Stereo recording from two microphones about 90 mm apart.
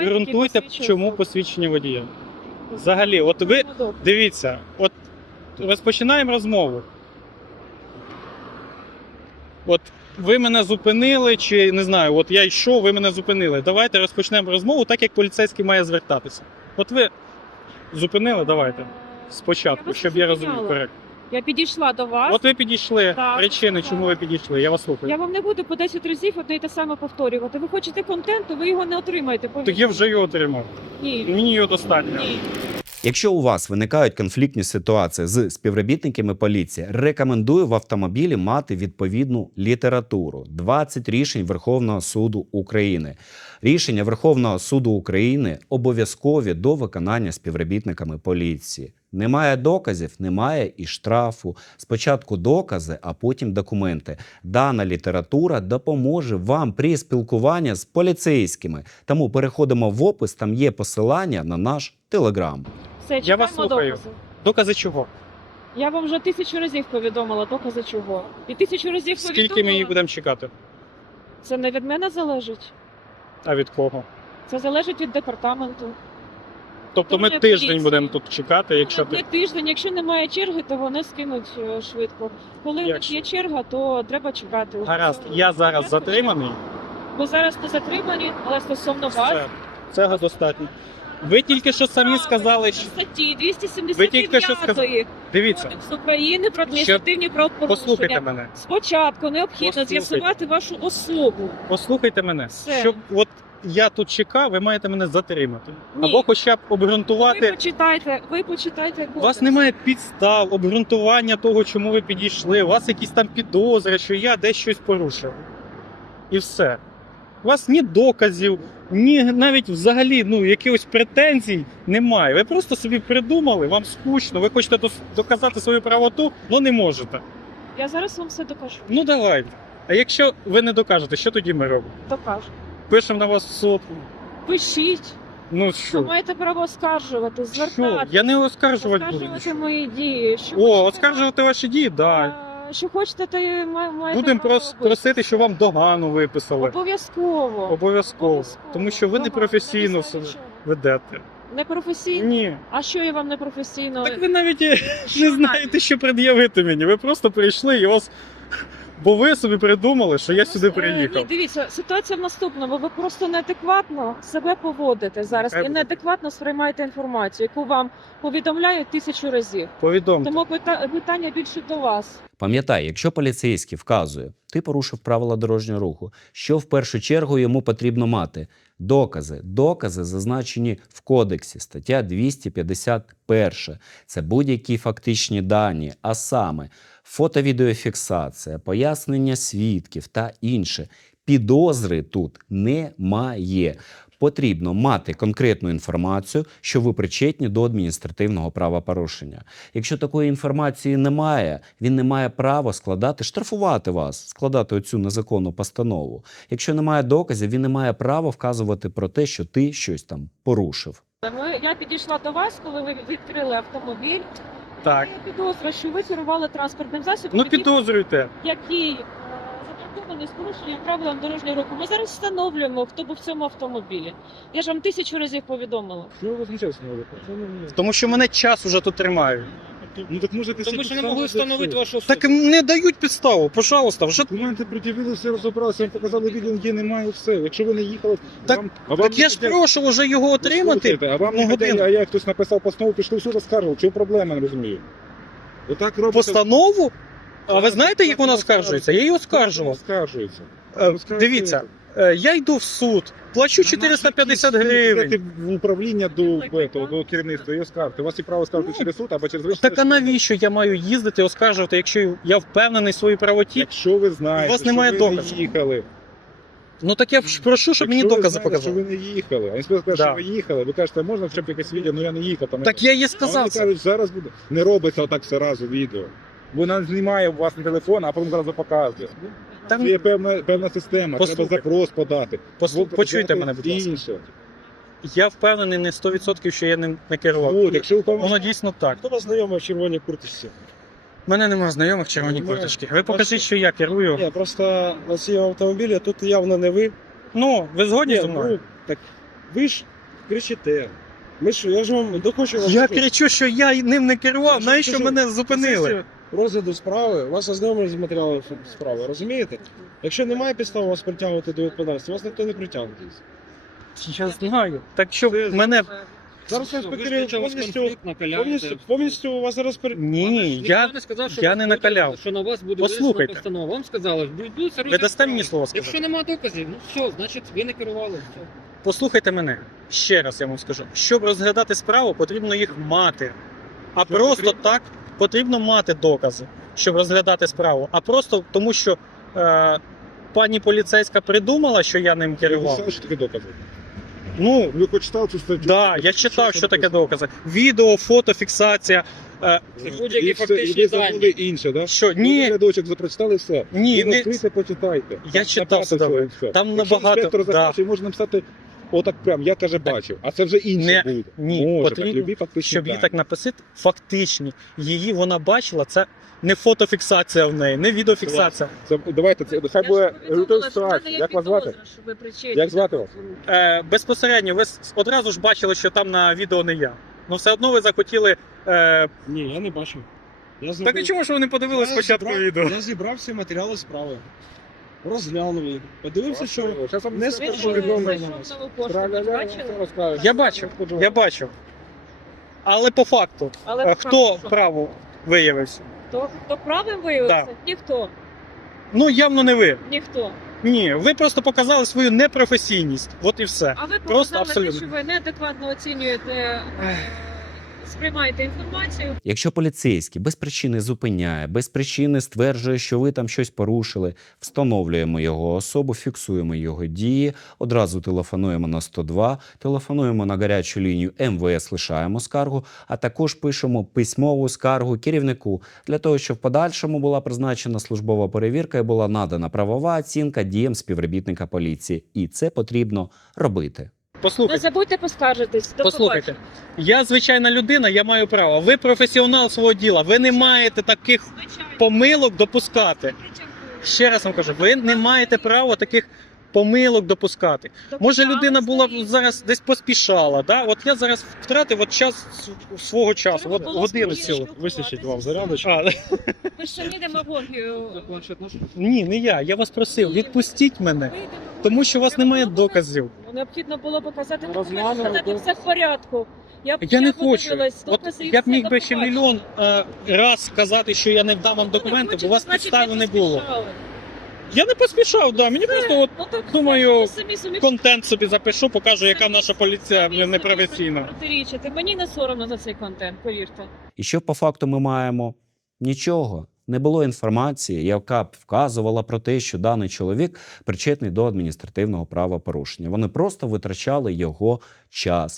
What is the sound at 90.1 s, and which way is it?
Speech, 50° left (ahead or behind).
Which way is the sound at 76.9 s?
65° left (ahead or behind).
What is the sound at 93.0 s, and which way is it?
Speech, 70° left (ahead or behind).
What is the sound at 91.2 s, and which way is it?
Speech, 40° left (ahead or behind).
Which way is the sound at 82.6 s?
90° left.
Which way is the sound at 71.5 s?
90° left.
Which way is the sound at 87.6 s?
45° left (ahead or behind).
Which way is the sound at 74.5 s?
90° left.